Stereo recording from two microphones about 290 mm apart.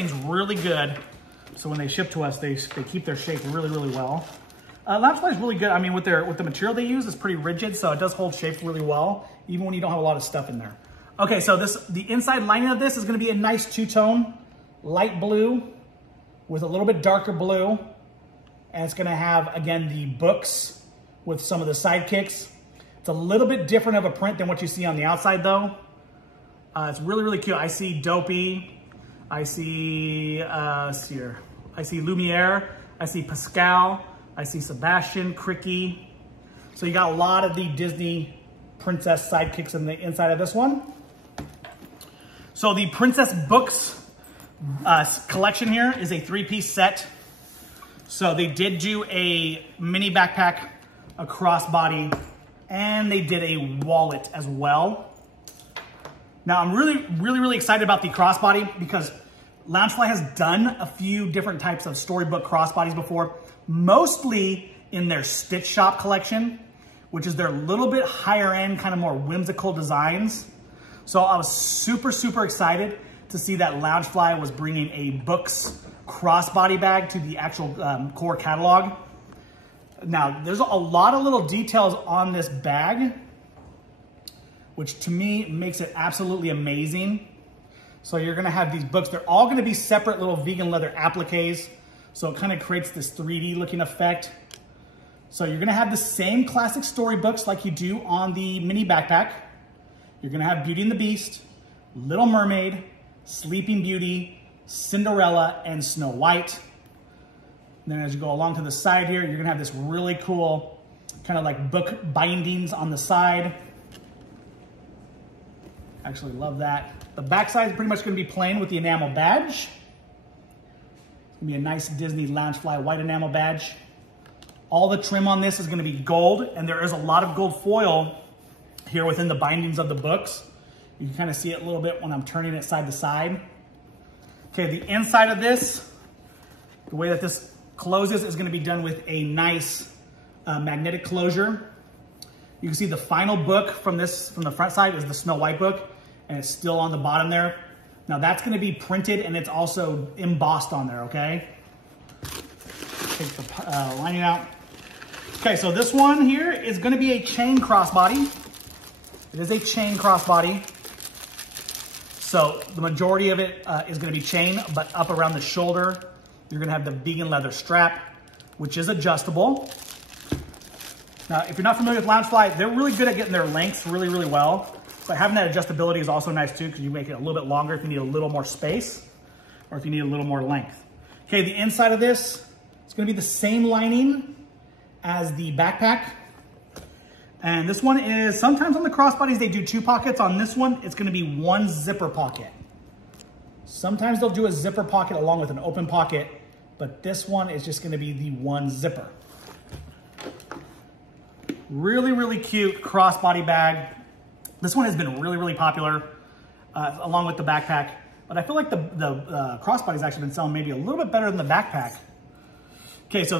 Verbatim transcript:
things really good. So when they ship to us, they, they keep their shape really, really well. Uh, Lapsply is really good. I mean, with their with the material they use, it's pretty rigid, so it does hold shape really well, even when you don't have a lot of stuff in there. Okay, so this the inside lining of this is going to be a nice two-tone, light blue with a little bit darker blue, and it's going to have, again, the books with some of the sidekicks. It's a little bit different of a print than what you see on the outside, though. Uh, it's really, really cute. I see Dopey. I see, uh, let's see here. I see Lumiere. I see Pascal. I see Sebastian, Cricky. So you got a lot of the Disney princess sidekicks in the inside of this one. So the Princess Books uh, collection here is a three-piece set. So they did do a mini backpack, a crossbody, and they did a wallet as well. Now I'm really, really, really excited about the crossbody because Loungefly has done a few different types of storybook crossbodies before, mostly in their Stitch Shop collection, which is their little bit higher end, kind of more whimsical designs. So I was super, super excited to see that Loungefly was bringing a Books crossbody bag to the actual um, core catalog. Now, there's a lot of little details on this bag, which to me makes it absolutely amazing. So you're gonna have these books. They're all gonna be separate little vegan leather appliques. So it kind of creates this three D looking effect. So you're gonna have the same classic storybooks like you do on the mini backpack. You're gonna have Beauty and the Beast, Little Mermaid, Sleeping Beauty, Cinderella, and Snow White. And then as you go along to the side here, you're gonna have this really cool kind of like book bindings on the side. Actually love that. The back side is pretty much gonna be plain with the enamel badge. It's gonna be a nice Disney Loungefly white enamel badge. All the trim on this is gonna be gold, and there is a lot of gold foil here within the bindings of the books. You can kind of see it a little bit when I'm turning it side to side. Okay, the inside of this, the way that this closes is gonna be done with a nice uh, magnetic closure. You can see the final book from this, from the front side is the Snow White book, and it's still on the bottom there. Now that's gonna be printed and it's also embossed on there, okay? Take the uh, lining out. Okay, so this one here is gonna be a chain crossbody. It is a chain crossbody. So the majority of it uh, is gonna be chain, but up around the shoulder, you're gonna have the vegan leather strap, which is adjustable. Now, if you're not familiar with Loungefly, they're really good at getting their lengths really, really well. But having that adjustability is also nice too, because you make it a little bit longer if you need a little more space, or if you need a little more length. Okay, the inside of this, it's gonna be the same lining as the backpack. And this one is, sometimes on the crossbodies, they do two pockets. On this one, it's gonna be one zipper pocket. Sometimes they'll do a zipper pocket along with an open pocket, but this one is just gonna be the one zipper. Really, really cute crossbody bag. This one has been really, really popular uh, along with the backpack, but I feel like the, the uh, crossbody's actually been selling maybe a little bit better than the backpack. Okay, so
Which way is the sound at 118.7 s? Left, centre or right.
Centre.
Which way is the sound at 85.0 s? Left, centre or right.
Centre.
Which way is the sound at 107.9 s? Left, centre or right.
Centre.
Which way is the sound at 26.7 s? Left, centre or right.
Centre.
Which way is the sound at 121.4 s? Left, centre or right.
Centre.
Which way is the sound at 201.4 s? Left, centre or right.
Centre.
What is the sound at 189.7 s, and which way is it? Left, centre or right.
A man's voice, centre.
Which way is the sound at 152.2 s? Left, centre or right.
Centre.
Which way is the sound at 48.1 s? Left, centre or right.
Centre.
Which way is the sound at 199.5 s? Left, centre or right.
Centre.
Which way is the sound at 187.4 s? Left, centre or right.
Centre.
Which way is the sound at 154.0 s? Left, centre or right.
Centre.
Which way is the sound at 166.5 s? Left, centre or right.
Centre.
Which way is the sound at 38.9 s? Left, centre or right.
Centre.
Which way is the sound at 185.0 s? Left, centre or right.
Centre.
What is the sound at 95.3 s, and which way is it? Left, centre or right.
A woman's voice, centre.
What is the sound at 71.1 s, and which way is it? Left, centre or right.
Speech, centre.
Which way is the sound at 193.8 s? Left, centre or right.
Centre.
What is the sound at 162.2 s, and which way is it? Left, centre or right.
A man's voice, centre.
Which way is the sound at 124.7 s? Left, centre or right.
Centre.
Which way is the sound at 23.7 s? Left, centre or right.
Centre.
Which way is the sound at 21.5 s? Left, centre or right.
Centre.